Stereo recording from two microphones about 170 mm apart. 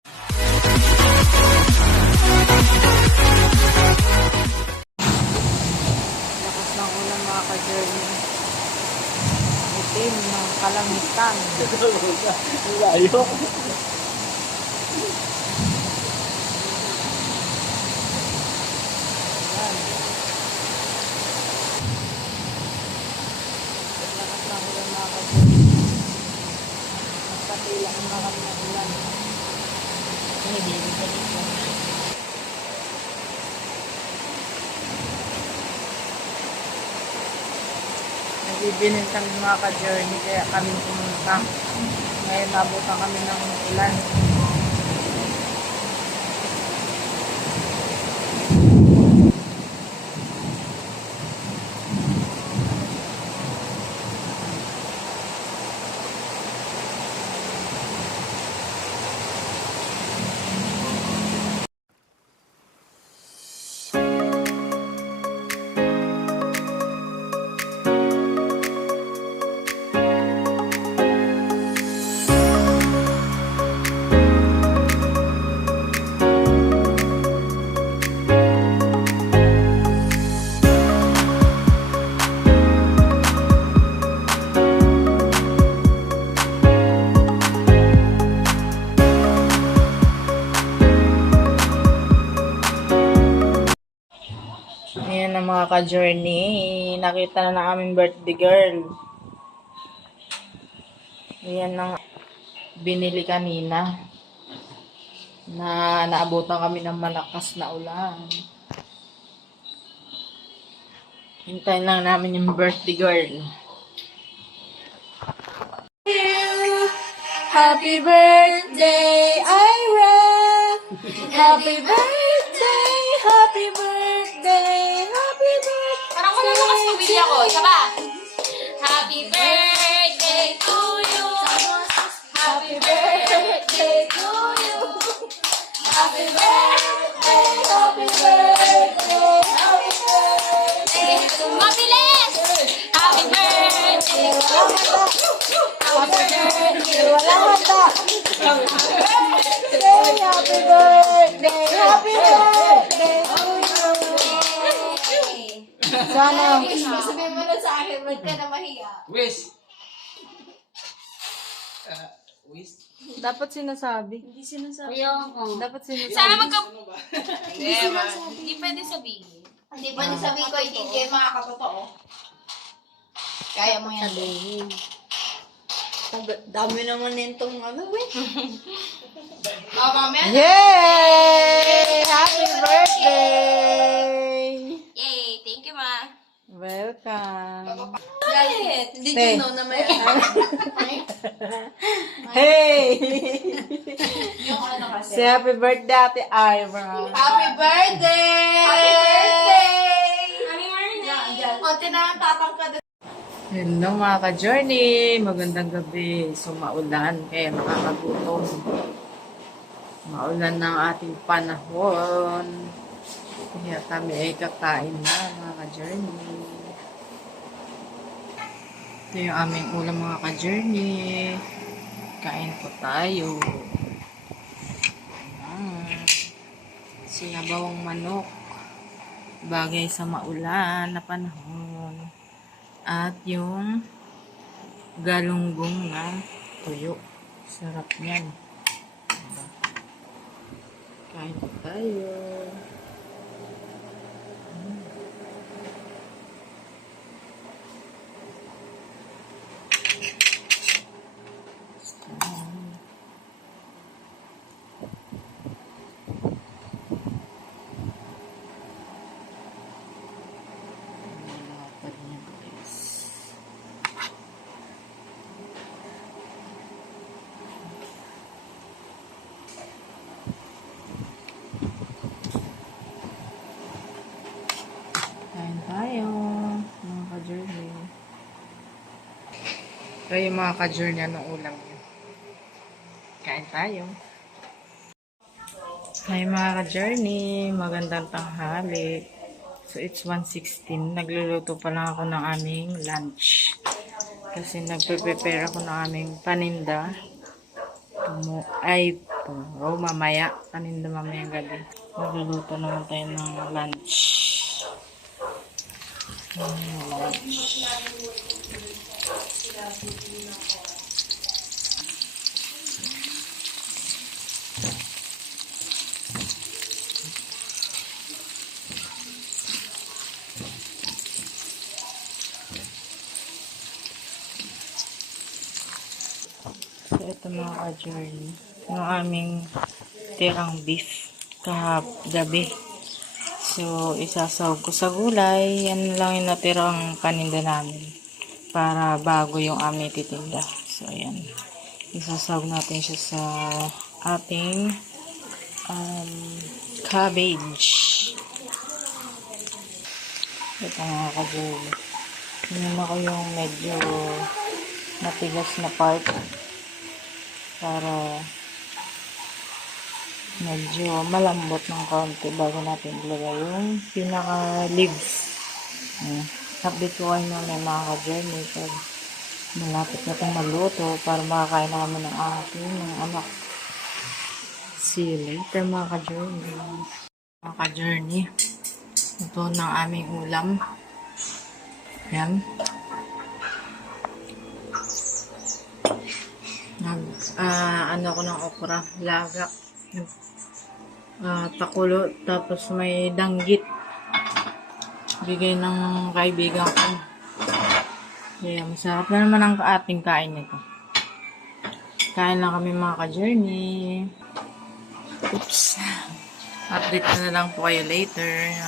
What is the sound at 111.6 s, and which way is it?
Speech, 20° right (ahead or behind).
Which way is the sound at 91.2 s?
Centre (ahead or behind).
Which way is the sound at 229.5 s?
5° right (ahead or behind).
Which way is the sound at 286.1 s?
5° right (ahead or behind).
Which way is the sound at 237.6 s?
Centre (ahead or behind).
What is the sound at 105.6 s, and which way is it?
Speech, 15° right (ahead or behind).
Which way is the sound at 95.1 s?
Centre (ahead or behind).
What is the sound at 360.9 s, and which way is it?
Speech, centre (ahead or behind).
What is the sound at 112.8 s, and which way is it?
Speech, 5° right (ahead or behind).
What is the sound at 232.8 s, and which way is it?
A woman's voice, centre (ahead or behind).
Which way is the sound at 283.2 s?
5° right (ahead or behind).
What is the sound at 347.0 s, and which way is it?
Speech, 5° left (ahead or behind).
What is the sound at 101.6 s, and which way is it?
Speech, 5° right (ahead or behind).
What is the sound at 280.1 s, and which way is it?
A man's voice, 5° right (ahead or behind).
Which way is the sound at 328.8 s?
Centre (ahead or behind).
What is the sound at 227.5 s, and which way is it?
A woman's voice, centre (ahead or behind).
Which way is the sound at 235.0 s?
5° left (ahead or behind).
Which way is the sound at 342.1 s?
15° left (ahead or behind).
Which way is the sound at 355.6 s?
Centre (ahead or behind).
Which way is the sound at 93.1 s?
Centre (ahead or behind).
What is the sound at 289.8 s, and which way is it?
Speech, 5° right (ahead or behind).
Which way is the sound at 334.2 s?
15° left (ahead or behind).